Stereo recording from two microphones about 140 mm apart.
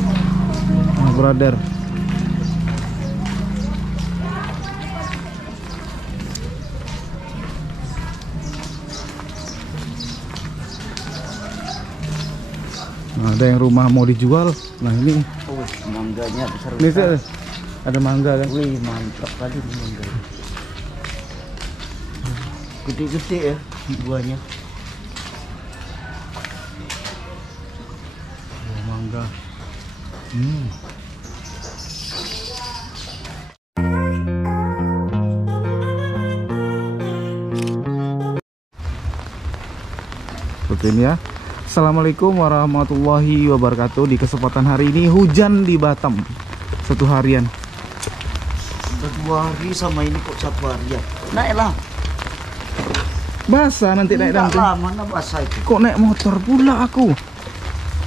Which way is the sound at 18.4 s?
Centre (ahead or behind).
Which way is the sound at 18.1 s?
20° left (ahead or behind).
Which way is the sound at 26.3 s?
Centre (ahead or behind).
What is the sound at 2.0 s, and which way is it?
Clip-clop, centre (ahead or behind).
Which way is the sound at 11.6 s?
Centre (ahead or behind).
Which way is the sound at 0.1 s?
5° left (ahead or behind).